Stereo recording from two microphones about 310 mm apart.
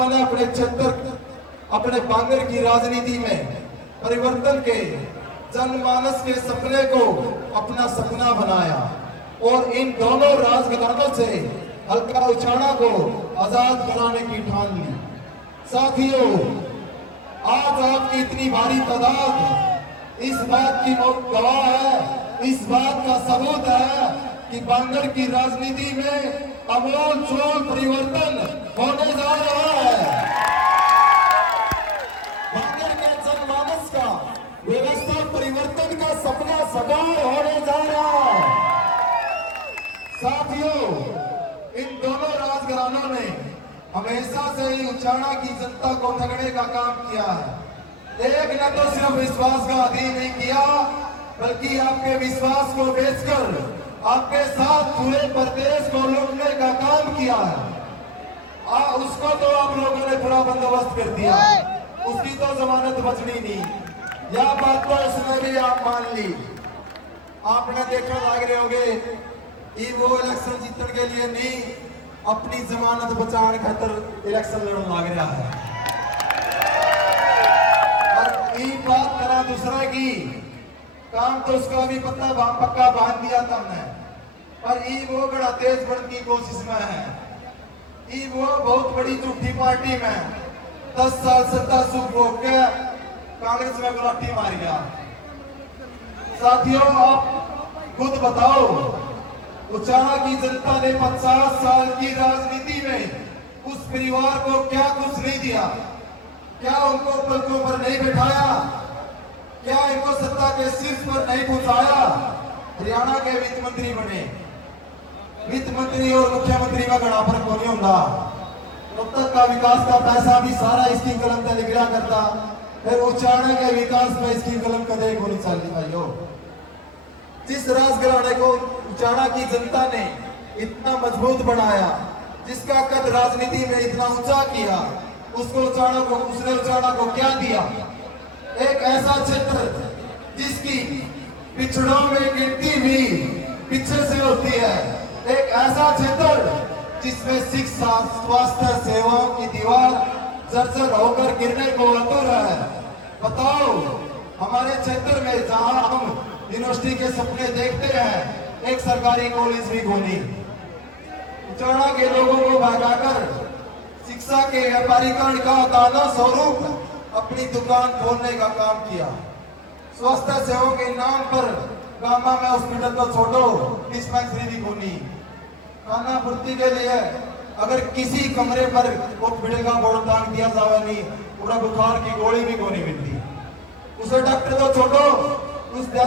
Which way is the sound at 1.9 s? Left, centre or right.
Right.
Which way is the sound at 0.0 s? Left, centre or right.
Right.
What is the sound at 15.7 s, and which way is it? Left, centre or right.
A man's voice, right.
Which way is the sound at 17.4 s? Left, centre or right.
Right.